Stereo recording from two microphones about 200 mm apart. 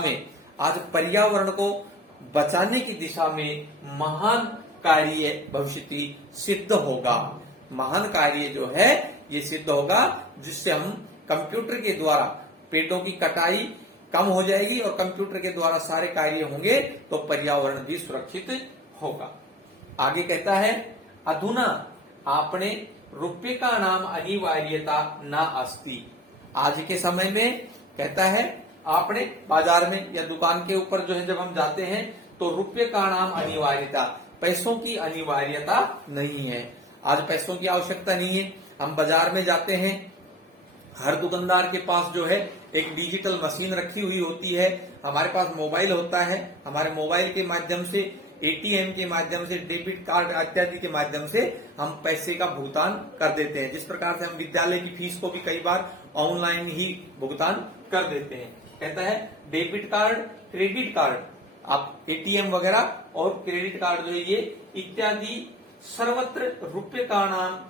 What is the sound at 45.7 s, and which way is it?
Speech, 15° right (ahead or behind).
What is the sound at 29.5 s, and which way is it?
A man's voice, 15° right (ahead or behind).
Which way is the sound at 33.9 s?
15° right (ahead or behind).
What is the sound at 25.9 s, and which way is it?
A man's voice, 15° right (ahead or behind).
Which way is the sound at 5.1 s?
15° right (ahead or behind).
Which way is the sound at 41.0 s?
15° right (ahead or behind).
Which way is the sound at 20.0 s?
15° right (ahead or behind).